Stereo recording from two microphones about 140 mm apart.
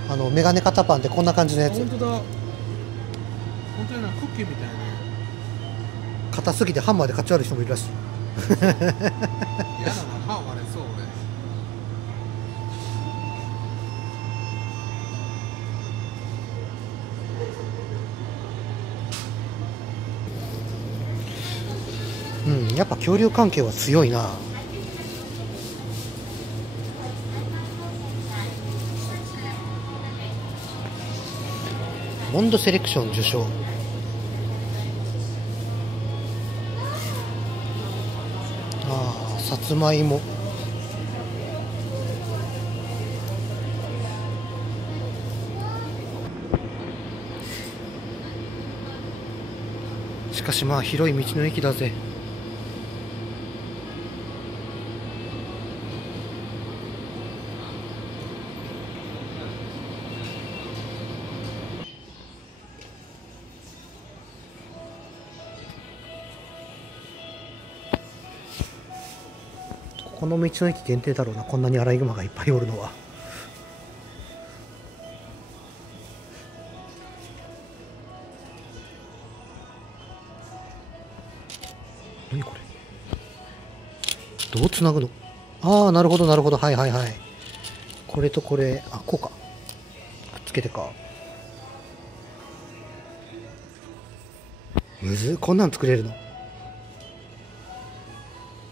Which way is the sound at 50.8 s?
Centre (ahead or behind).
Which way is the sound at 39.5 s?
5° right (ahead or behind).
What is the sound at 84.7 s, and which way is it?
Speech, 35° right (ahead or behind).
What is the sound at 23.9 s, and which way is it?
Speech, 5° right (ahead or behind).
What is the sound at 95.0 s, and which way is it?
Speech, 10° left (ahead or behind).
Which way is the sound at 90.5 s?
15° right (ahead or behind).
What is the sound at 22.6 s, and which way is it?
Speech, 15° right (ahead or behind).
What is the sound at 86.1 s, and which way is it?
Speech, centre (ahead or behind).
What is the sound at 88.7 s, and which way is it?
Speech, 5° left (ahead or behind).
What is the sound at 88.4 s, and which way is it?
Speech, 10° right (ahead or behind).